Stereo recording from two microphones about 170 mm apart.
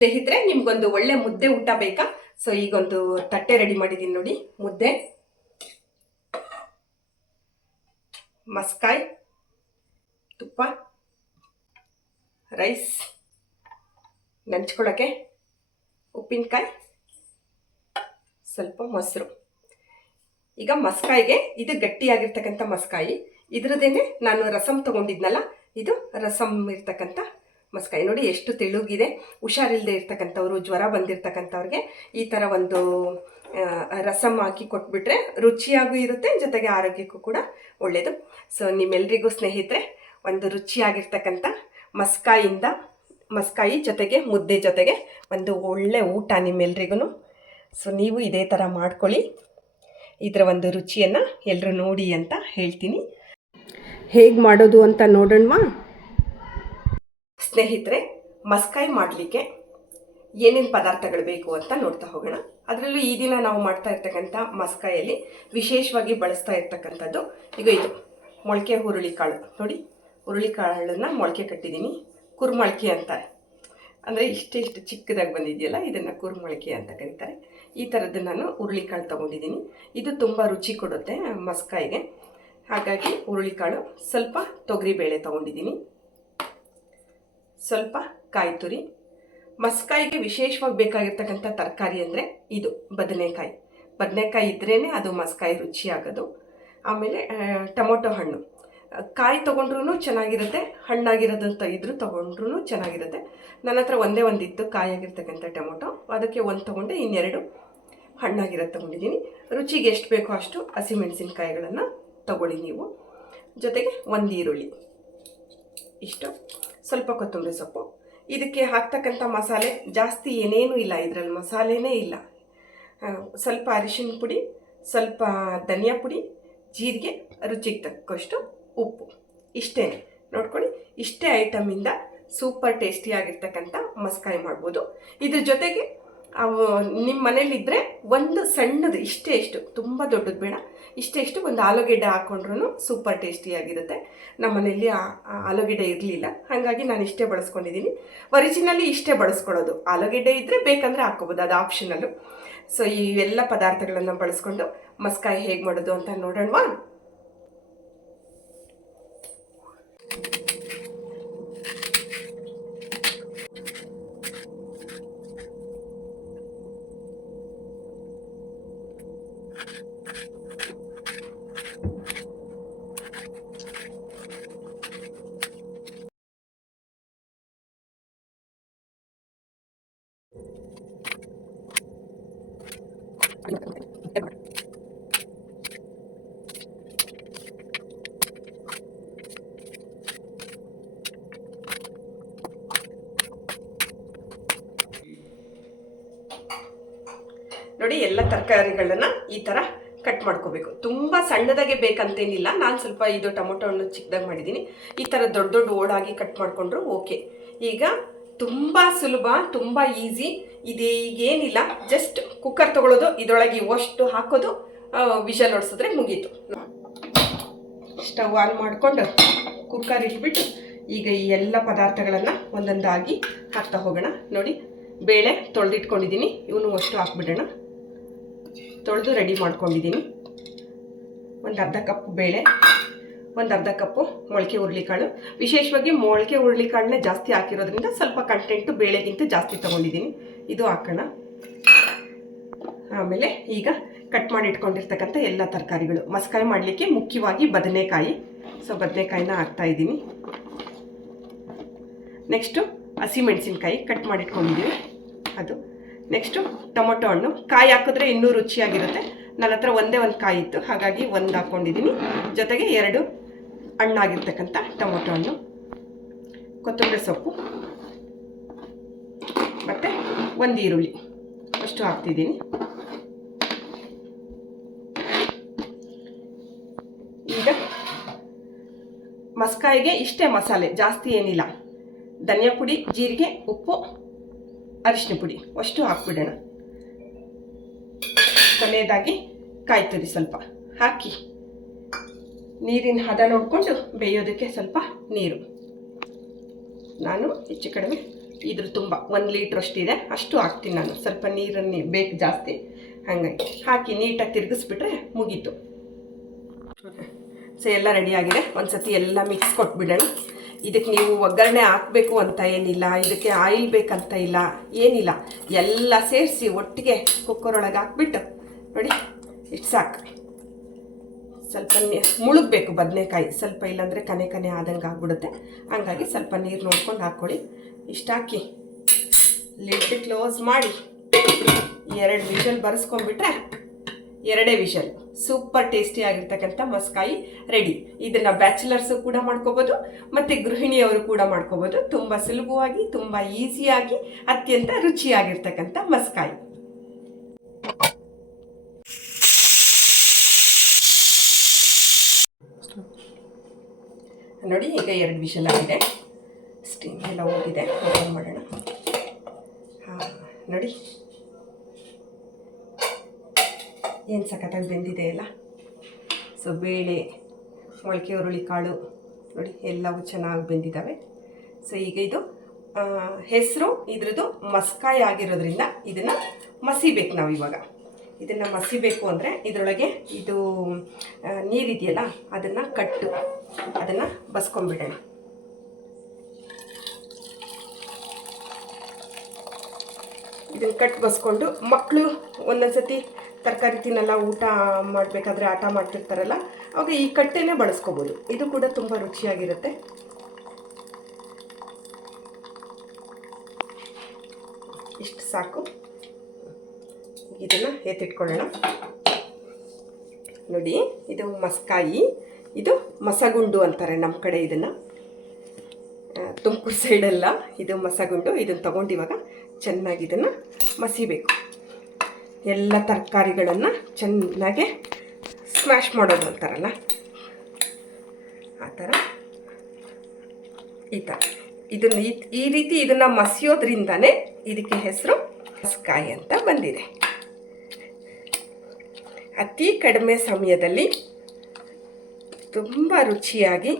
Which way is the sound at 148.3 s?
10° right (ahead or behind).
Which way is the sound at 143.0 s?
15° right (ahead or behind).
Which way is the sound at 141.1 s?
15° right (ahead or behind).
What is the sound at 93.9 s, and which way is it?
Speech, 15° right (ahead or behind).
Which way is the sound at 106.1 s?
10° right (ahead or behind).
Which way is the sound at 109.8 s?
10° right (ahead or behind).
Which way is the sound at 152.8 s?
5° right (ahead or behind).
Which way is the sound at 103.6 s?
10° right (ahead or behind).